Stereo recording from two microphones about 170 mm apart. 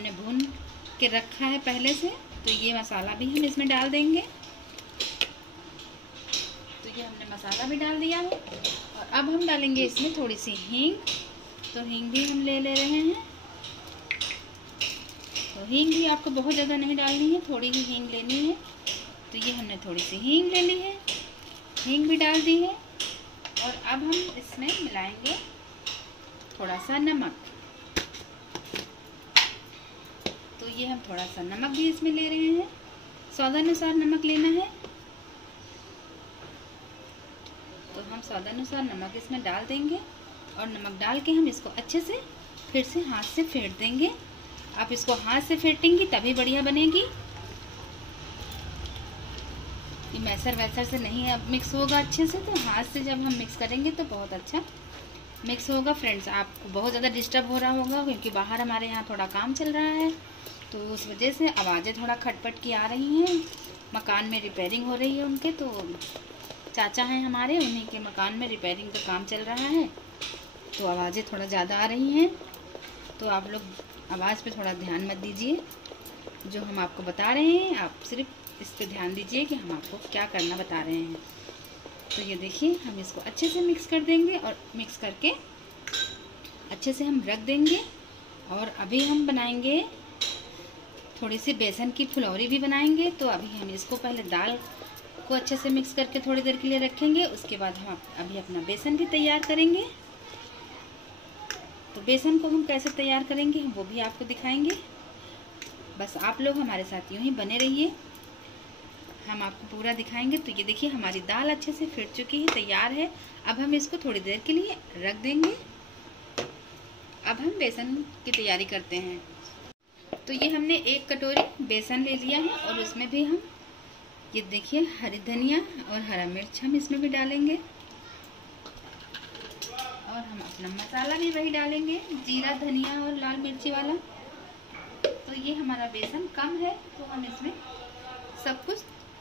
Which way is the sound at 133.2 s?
90° left.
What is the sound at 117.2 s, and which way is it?
A woman's voice, 60° left (ahead or behind).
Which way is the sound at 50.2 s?
80° left.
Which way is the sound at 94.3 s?
90° left.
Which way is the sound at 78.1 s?
85° left.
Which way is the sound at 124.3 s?
80° left.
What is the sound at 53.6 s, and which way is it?
Speech, 90° left.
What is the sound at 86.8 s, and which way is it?
A woman's voice, 70° left (ahead or behind).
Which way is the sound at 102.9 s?
90° left.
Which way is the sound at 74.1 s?
60° left (ahead or behind).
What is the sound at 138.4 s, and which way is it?
A woman's voice, 80° left.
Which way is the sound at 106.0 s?
90° left.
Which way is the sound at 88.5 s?
60° left (ahead or behind).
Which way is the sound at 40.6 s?
80° left.